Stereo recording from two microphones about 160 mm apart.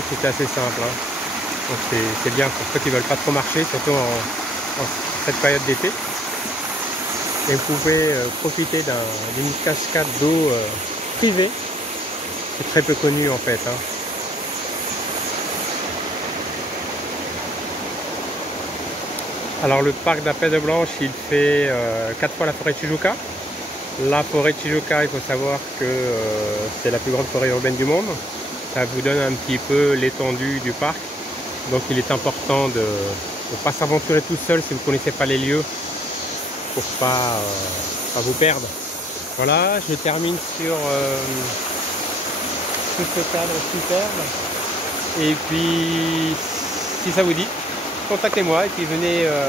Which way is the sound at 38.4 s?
40° left (ahead or behind).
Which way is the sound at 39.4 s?
85° left.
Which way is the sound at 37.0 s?
25° left (ahead or behind).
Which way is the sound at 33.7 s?
15° left (ahead or behind).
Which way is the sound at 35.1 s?
5° left (ahead or behind).